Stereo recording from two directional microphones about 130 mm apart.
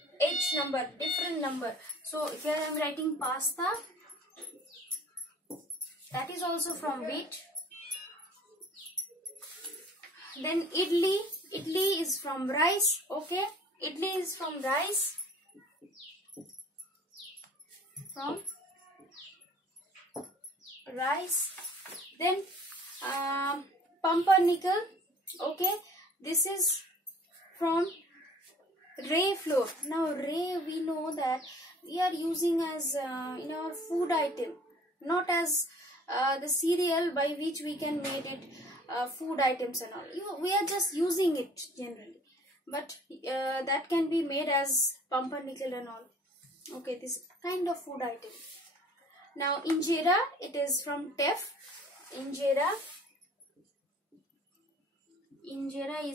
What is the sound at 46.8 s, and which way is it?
Speech, 25° left (ahead or behind).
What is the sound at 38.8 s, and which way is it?
Speech, 30° left (ahead or behind).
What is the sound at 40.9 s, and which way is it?
Speech, 30° left (ahead or behind).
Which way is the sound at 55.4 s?
5° left (ahead or behind).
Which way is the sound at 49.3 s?
25° left (ahead or behind).